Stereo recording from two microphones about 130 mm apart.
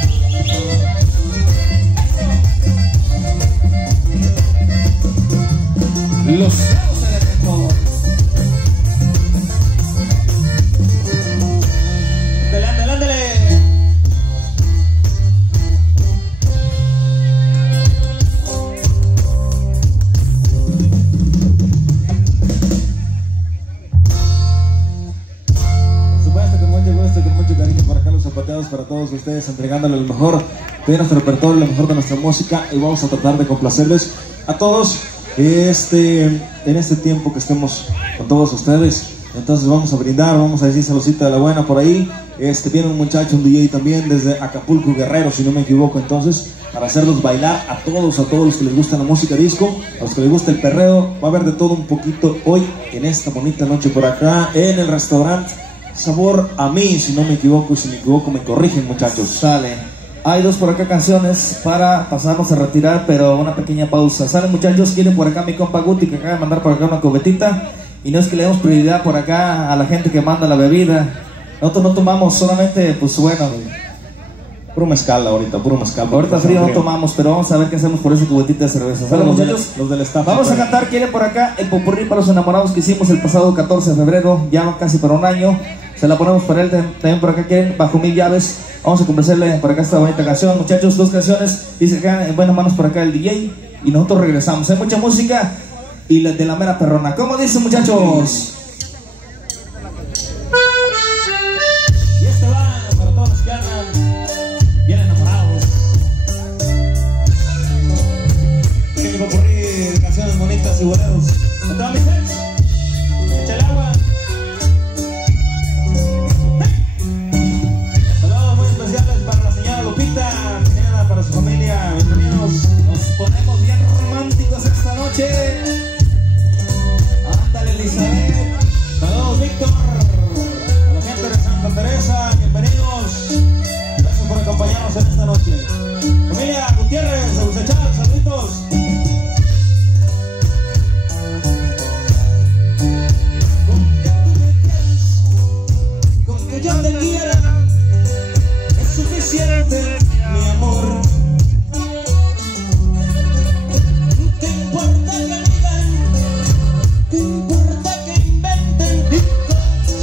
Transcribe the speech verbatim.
Los Cebos Eléctricos. Ándale, ándale, ándale. Por supuesto, con mucho gusto, con mucho cariño para acá los zapateados, para todos ustedes, entregándole lo mejor de nuestro repertorio, lo mejor de nuestra música, y vamos a tratar de complacerles a todos. Este, en este tiempo que estemos con todos ustedes, entonces vamos a brindar, vamos a decir saludcita de la buena por ahí. Este, viene un muchacho, un D J también desde Acapulco, Guerrero, si no me equivoco, entonces para hacerlos bailar a todos, a todos los que les gusta la música disco, a los que les gusta el perreo. Va a haber de todo un poquito hoy en esta bonita noche por acá en el restaurante Sabor a Mí, si no me equivoco, y si me equivoco me corrigen, muchachos. Sale. Hay dos por acá canciones para pasarnos a retirar, pero una pequeña pausa. Salen, muchachos, quieren por acá mi compa Guti, que acaba de mandar por acá una cubetita. Y no es que le demos prioridad por acá a la gente que manda la bebida. Nosotros no tomamos, solamente, pues bueno, puro mezcal ahorita, puro mezcal. Ahorita frío no tomamos, pero vamos a ver qué hacemos por esa cubetita de cerveza. ¿Sale, muchachos? Los del staff. Vamos a cantar, quieren por acá el popurrí para los enamorados que hicimos el pasado catorce de febrero, ya casi para un año. Se la ponemos para él también por acá, quieren Bajo Mil Llaves. Vamos a complacerle por acá esta bonita canción, muchachos, dos canciones. Dice acá en buenas manos por acá el D J. Y nosotros regresamos. Hay mucha música y de la mera perrona. ¿Cómo dicen, muchachos? Y este va para todos los que andan bien enamorados. Que me ocurrir canciones bonitas y boleros. ¿Dónde va mi sex? Échale agua. Para su familia, bienvenidos. Nos ponemos bien románticos esta noche. Ándale, Elizabeth. Saludos, Víctor. A la gente de Santa Teresa, bienvenidos. Gracias por acompañarnos en esta noche. Familia Gutiérrez, de Bucechal, saluditos. Con que tú me quieres, con que yo te quiera, es suficiente, mi amor. ¿Qué importa que digan? ¿Qué importa que inventen?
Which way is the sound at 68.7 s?
15° right (ahead or behind).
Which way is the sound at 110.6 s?
30° right (ahead or behind).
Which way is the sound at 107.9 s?
35° right (ahead or behind).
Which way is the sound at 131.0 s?
15° right (ahead or behind).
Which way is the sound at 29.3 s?
15° right (ahead or behind).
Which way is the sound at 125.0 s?
15° right (ahead or behind).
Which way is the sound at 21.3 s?
15° right (ahead or behind).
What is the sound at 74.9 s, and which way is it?
Speech, 15° right (ahead or behind).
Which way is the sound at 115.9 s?
15° right (ahead or behind).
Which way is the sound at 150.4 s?
30° right (ahead or behind).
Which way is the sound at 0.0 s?
15° right (ahead or behind).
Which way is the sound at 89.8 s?
15° right (ahead or behind).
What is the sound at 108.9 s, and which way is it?
Music, 80° right.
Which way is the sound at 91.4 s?
15° right (ahead or behind).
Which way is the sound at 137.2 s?
15° right (ahead or behind).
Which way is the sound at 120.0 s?
15° right (ahead or behind).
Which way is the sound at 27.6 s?
15° right (ahead or behind).